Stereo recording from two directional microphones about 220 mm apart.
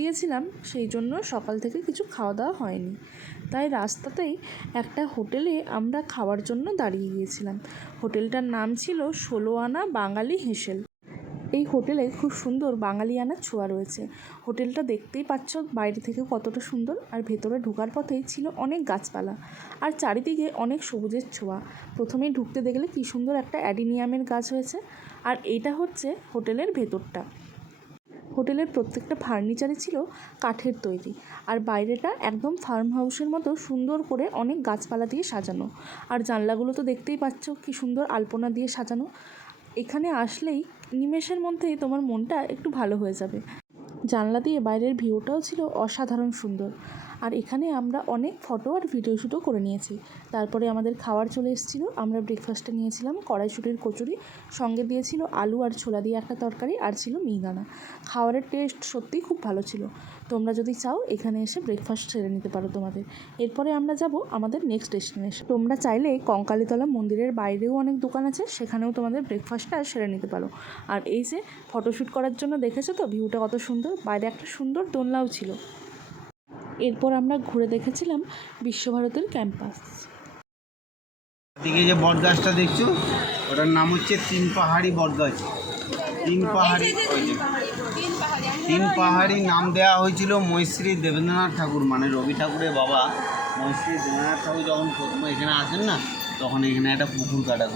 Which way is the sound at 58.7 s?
15° right (ahead or behind).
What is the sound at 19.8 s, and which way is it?
A woman's voice, 10° right (ahead or behind).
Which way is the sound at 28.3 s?
10° right (ahead or behind).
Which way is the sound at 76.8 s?
25° right (ahead or behind).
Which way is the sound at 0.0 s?
15° right (ahead or behind).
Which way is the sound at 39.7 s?
15° right (ahead or behind).